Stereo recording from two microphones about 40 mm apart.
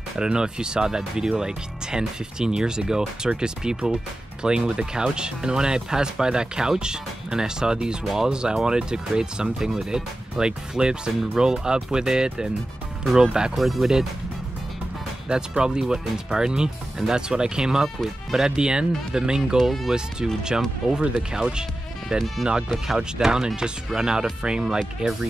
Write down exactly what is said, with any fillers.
I don't know if you saw that video like ten, fifteen years ago, circus people playing with the couch. And when I passed by that couch and I saw these walls, I wanted to create something with it, like flips and roll up with it and roll backward with it. That's probably what inspired me, and that's what I came up with. But at the end, the main goal was to jump over the couch, then knock the couch down and just run out of frame like every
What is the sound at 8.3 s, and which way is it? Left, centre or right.
Speech, centre.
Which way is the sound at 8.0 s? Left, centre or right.
Centre.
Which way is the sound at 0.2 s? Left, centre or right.
Right.